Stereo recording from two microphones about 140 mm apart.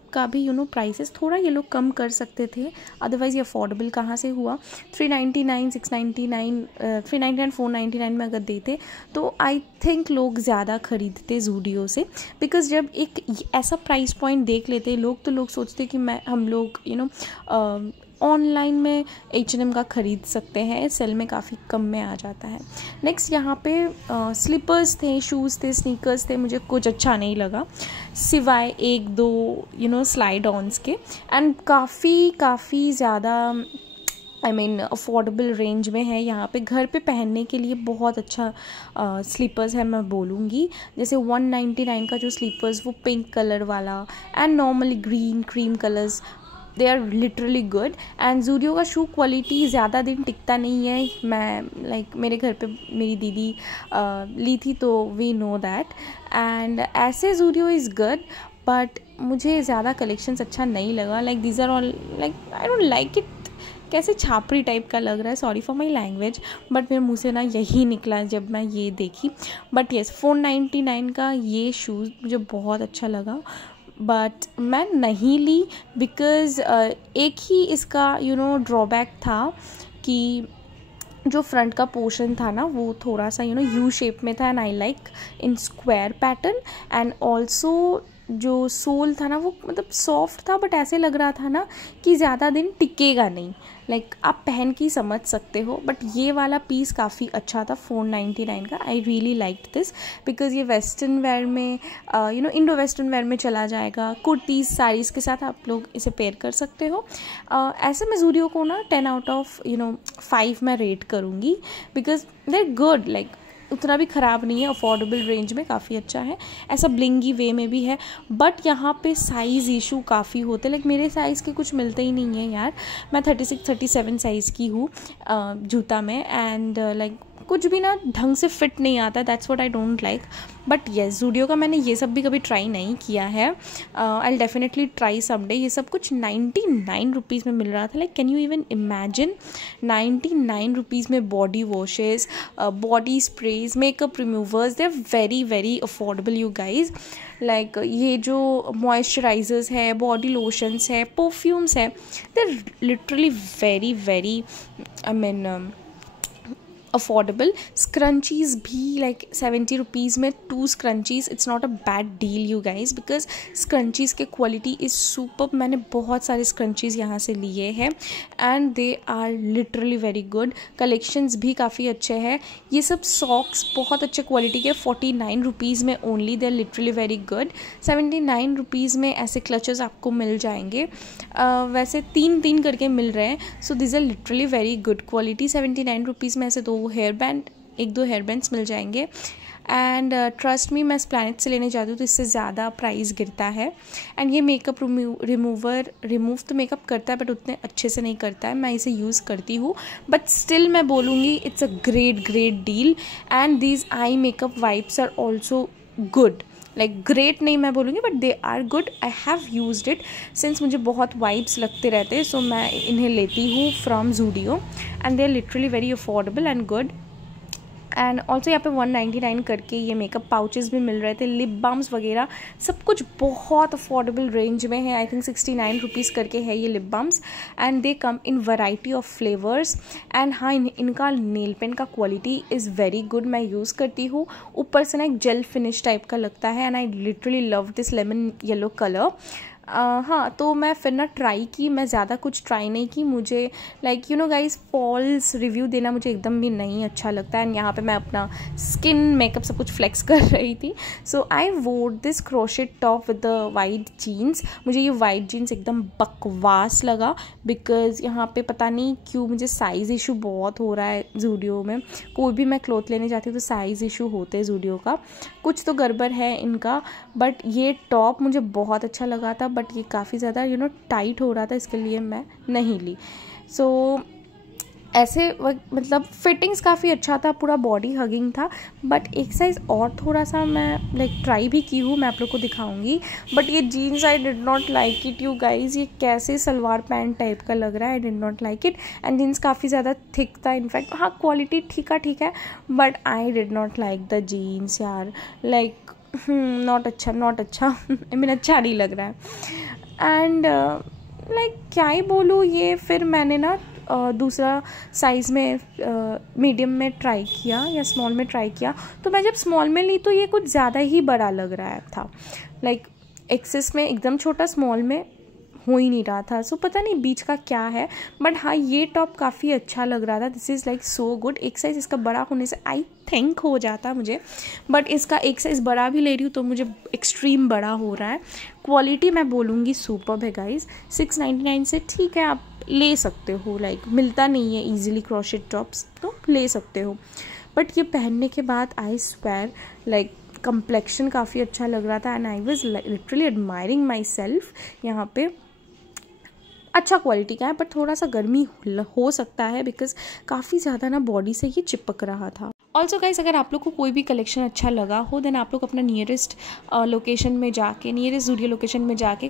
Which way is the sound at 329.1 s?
5° left (ahead or behind).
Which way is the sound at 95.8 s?
30° left (ahead or behind).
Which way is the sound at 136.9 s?
35° left (ahead or behind).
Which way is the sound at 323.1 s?
40° left (ahead or behind).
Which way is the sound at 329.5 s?
5° right (ahead or behind).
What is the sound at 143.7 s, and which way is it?
A woman's voice, 25° left (ahead or behind).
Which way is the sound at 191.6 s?
25° left (ahead or behind).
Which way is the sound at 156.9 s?
30° left (ahead or behind).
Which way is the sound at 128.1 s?
45° left (ahead or behind).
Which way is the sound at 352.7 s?
50° left (ahead or behind).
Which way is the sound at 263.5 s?
30° left (ahead or behind).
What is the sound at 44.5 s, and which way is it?
A woman's voice, 15° left (ahead or behind).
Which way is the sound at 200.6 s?
25° left (ahead or behind).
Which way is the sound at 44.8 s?
25° left (ahead or behind).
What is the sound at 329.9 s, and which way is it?
Speech, 20° left (ahead or behind).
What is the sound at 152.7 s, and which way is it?
A woman's voice, 40° left (ahead or behind).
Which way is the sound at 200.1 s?
15° left (ahead or behind).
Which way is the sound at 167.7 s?
30° left (ahead or behind).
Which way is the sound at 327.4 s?
15° left (ahead or behind).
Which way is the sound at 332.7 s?
40° left (ahead or behind).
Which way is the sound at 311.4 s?
20° left (ahead or behind).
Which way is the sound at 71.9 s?
30° left (ahead or behind).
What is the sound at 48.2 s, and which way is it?
A woman's voice, 30° left (ahead or behind).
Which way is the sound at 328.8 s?
25° left (ahead or behind).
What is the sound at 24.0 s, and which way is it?
A woman's voice, 25° left (ahead or behind).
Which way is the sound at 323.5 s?
25° left (ahead or behind).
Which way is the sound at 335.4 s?
25° left (ahead or behind).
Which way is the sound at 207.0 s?
20° left (ahead or behind).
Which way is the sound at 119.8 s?
35° left (ahead or behind).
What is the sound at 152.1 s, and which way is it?
A woman's voice, 20° left (ahead or behind).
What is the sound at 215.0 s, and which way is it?
A woman's voice, 15° left (ahead or behind).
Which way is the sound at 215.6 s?
10° left (ahead or behind).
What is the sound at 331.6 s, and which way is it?
Speech, 20° left (ahead or behind).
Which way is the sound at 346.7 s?
15° left (ahead or behind).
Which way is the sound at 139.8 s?
30° left (ahead or behind).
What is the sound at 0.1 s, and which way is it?
A woman's voice, 30° left (ahead or behind).